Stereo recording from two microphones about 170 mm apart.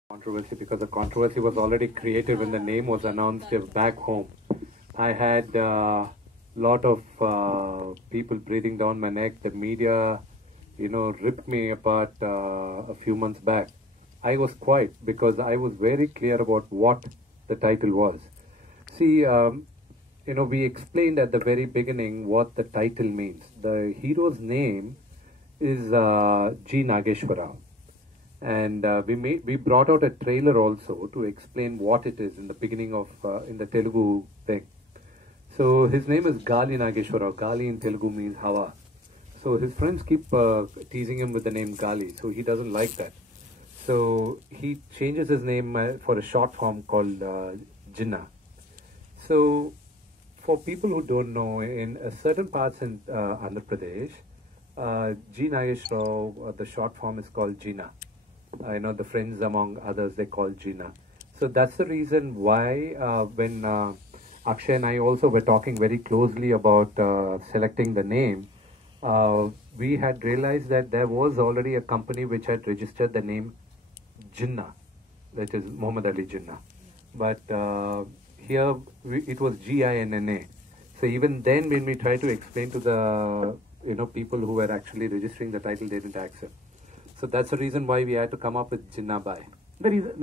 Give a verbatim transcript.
Controversy because the controversy was already created when the name was announced back home. I had a uh, lot of uh, people breathing down my neck. The media, you know, ripped me apart uh, a few months back. I was quiet because I was very clear about what the title was. See, um, you know, we explained at the very beginning what the title means. The hero's name is uh, G. Nageshwara. And uh, we made we brought out a trailer also to explain what it is in the beginning of uh, in the Telugu thing. So his name is Gali Nageshwara. Gali in Telugu means Hava. So his friends keep uh, teasing him with the name Gali. So he doesn't like that. So he changes his name uh, for a short form called uh, Jinnah. So for people who don't know, in uh, certain parts in uh, Andhra Pradesh, uh, G. Nageshwara, uh, the short form is called Jinnah. I know the friends among others, they call Jinnah. So that's the reason why uh, when uh, Akshay and I also were talking very closely about uh, selecting the name, uh, we had realized that there was already a company which had registered the name Jinnah, that is Muhammad Ali Jinnah. But uh, here we, it was G I N N A. So even then when we tried to explain to the you know people who were actually registering the title, they didn't accept. So that's the reason why we had to come up with Jinnah Bhai. The reason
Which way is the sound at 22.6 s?
50° right (ahead or behind).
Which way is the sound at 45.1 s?
55° right (ahead or behind).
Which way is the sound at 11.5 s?
35° right (ahead or behind).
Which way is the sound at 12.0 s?
50° right (ahead or behind).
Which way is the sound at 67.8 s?
50° right (ahead or behind).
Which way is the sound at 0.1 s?
45° right (ahead or behind).